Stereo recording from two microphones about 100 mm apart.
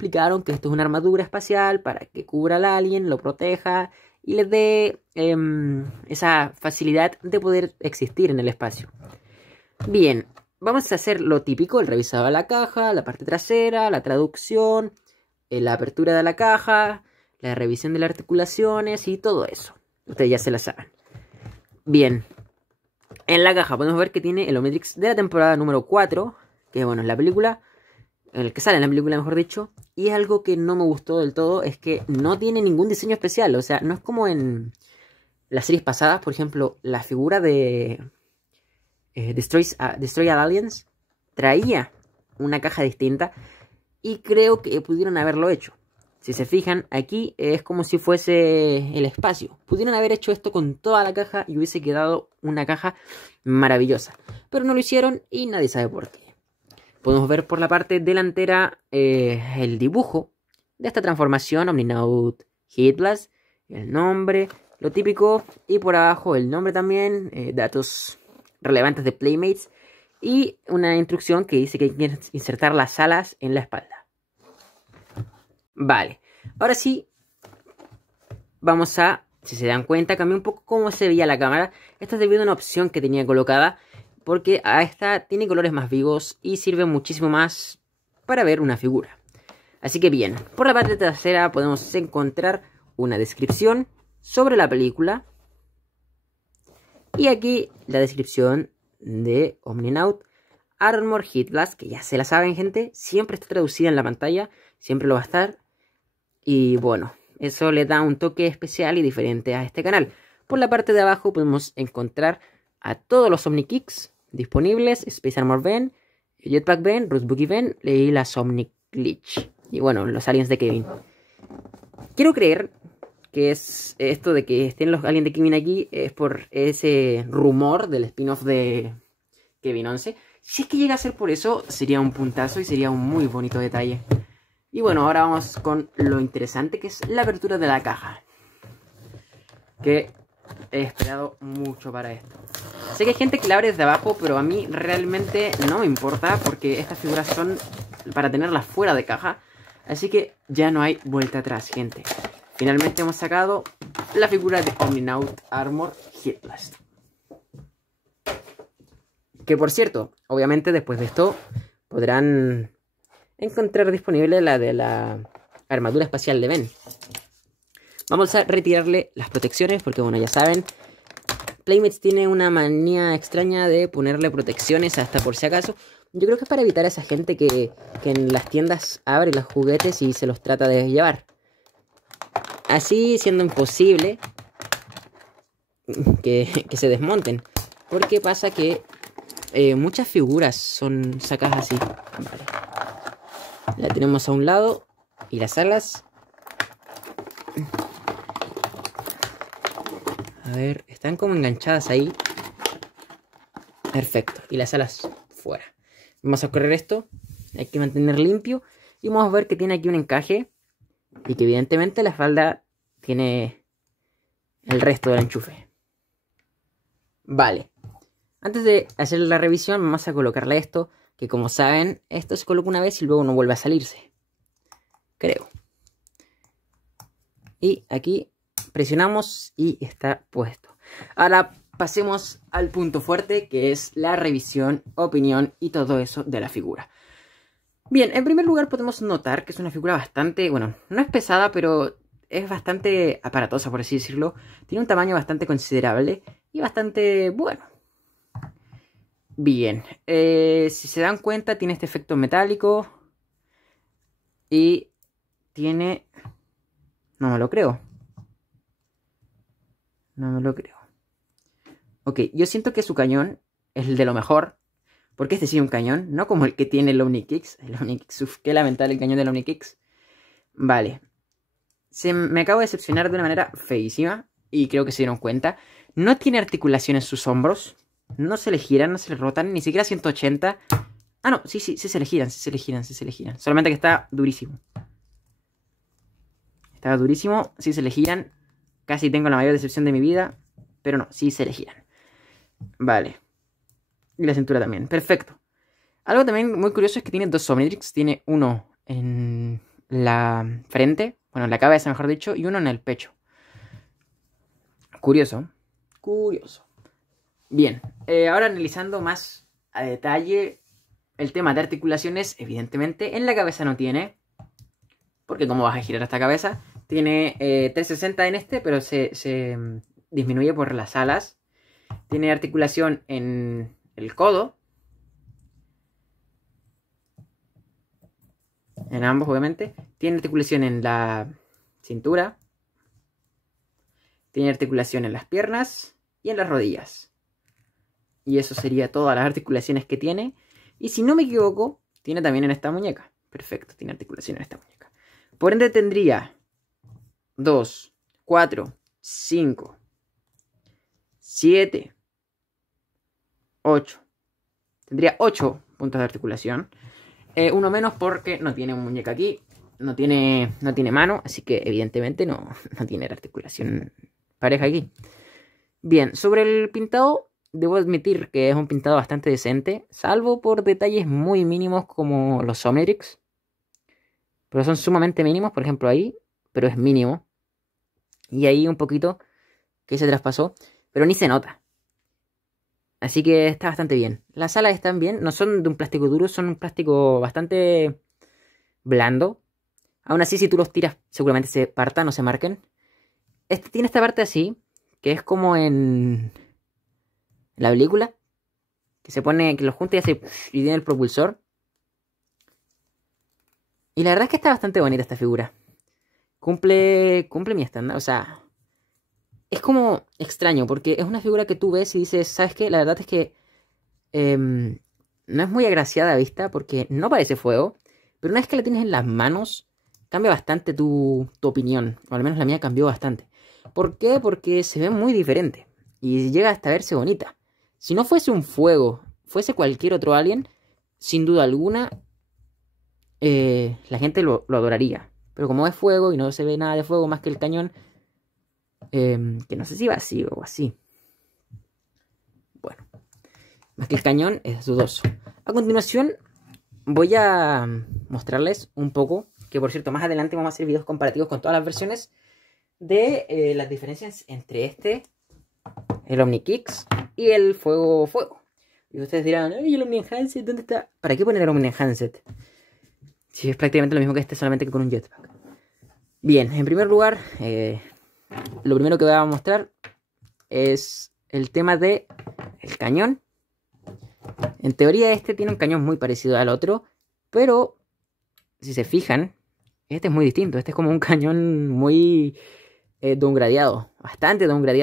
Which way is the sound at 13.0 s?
30° right (ahead or behind).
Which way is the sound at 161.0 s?
30° right (ahead or behind).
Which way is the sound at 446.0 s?
10° right (ahead or behind).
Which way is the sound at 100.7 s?
15° right (ahead or behind).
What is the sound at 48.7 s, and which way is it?
Speech, 55° right (ahead or behind).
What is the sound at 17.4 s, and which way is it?
Speech, centre (ahead or behind).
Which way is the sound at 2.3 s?
35° right (ahead or behind).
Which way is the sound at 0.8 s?
35° right (ahead or behind).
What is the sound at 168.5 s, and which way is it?
Speech, 90° right.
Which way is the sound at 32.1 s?
50° right (ahead or behind).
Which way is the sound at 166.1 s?
70° right (ahead or behind).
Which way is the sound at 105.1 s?
25° right (ahead or behind).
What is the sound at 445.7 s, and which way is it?
A woman's voice, 30° right (ahead or behind).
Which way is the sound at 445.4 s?
50° right (ahead or behind).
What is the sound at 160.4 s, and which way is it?
Speech, 20° right (ahead or behind).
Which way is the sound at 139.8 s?
15° right (ahead or behind).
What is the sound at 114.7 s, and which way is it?
Speech, 15° right (ahead or behind).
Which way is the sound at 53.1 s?
20° right (ahead or behind).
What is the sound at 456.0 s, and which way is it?
A woman's voice, 20° right (ahead or behind).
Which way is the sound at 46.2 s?
20° right (ahead or behind).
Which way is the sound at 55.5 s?
40° right (ahead or behind).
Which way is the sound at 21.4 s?
15° right (ahead or behind).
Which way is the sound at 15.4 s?
40° right (ahead or behind).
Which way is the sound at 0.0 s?
45° right (ahead or behind).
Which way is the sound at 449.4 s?
15° right (ahead or behind).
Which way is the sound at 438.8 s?
50° right (ahead or behind).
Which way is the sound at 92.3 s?
25° right (ahead or behind).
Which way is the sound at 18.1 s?
30° right (ahead or behind).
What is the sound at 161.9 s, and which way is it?
Speech, 25° right (ahead or behind).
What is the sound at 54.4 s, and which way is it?
Speech, 80° right.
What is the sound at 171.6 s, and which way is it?
Speech, 55° right (ahead or behind).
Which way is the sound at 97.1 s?
20° right (ahead or behind).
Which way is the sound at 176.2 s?
40° right (ahead or behind).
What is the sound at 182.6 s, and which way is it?
Speech, 70° right (ahead or behind).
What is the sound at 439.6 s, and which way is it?
A woman's voice, 20° right (ahead or behind).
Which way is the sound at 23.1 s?
20° right (ahead or behind).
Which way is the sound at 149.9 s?
25° right (ahead or behind).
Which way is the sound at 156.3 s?
20° right (ahead or behind).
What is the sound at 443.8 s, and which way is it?
Speech, 60° right (ahead or behind).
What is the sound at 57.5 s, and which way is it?
Speech, 25° right (ahead or behind).